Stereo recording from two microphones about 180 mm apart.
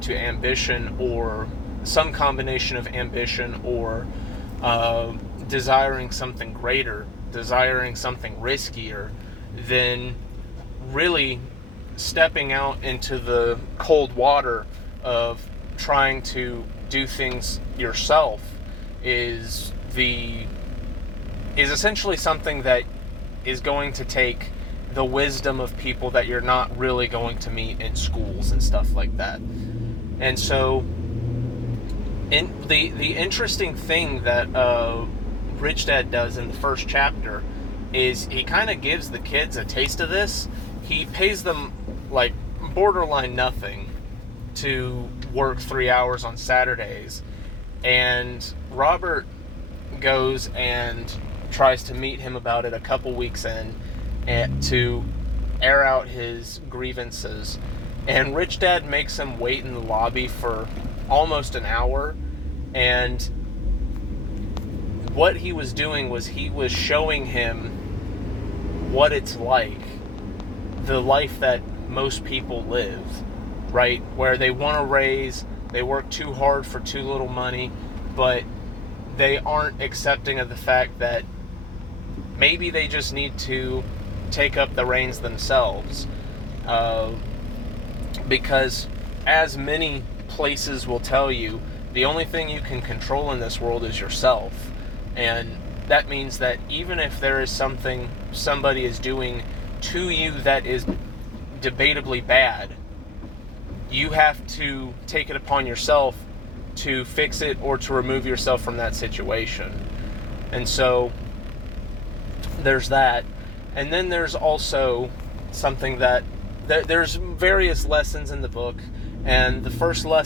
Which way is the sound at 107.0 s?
25° left (ahead or behind).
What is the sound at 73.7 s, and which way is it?
Speech, 20° left (ahead or behind).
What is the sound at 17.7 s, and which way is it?
Speech, 15° left (ahead or behind).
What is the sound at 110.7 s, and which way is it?
Speech, 25° left (ahead or behind).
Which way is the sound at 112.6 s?
20° left (ahead or behind).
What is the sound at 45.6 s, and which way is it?
Speech, 20° left (ahead or behind).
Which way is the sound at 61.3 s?
15° left (ahead or behind).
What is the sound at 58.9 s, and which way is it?
Speech, 25° left (ahead or behind).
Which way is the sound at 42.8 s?
20° left (ahead or behind).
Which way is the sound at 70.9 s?
25° left (ahead or behind).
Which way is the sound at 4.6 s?
20° left (ahead or behind).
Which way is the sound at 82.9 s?
25° left (ahead or behind).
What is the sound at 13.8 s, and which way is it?
Speech, 10° left (ahead or behind).